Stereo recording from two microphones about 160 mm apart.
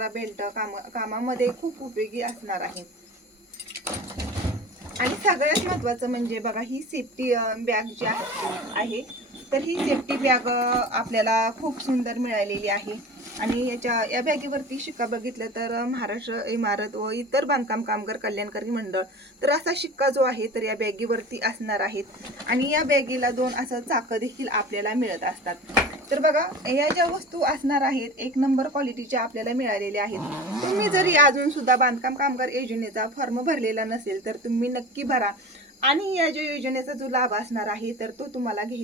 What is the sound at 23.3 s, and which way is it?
Speech, 70° right (ahead or behind).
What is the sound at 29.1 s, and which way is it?
Speech, 60° right (ahead or behind).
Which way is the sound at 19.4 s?
90° right.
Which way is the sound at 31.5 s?
60° right (ahead or behind).